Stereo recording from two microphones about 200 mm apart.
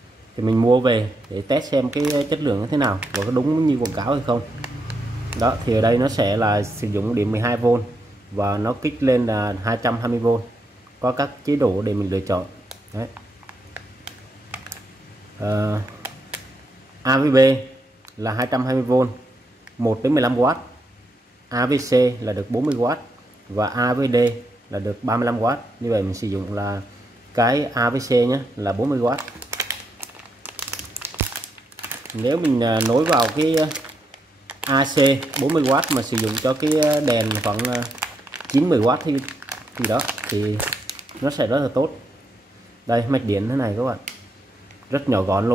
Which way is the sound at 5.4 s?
20° right (ahead or behind).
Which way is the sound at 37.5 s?
5° right (ahead or behind).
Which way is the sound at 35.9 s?
20° right (ahead or behind).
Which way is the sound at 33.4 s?
20° right (ahead or behind).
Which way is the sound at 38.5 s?
20° right (ahead or behind).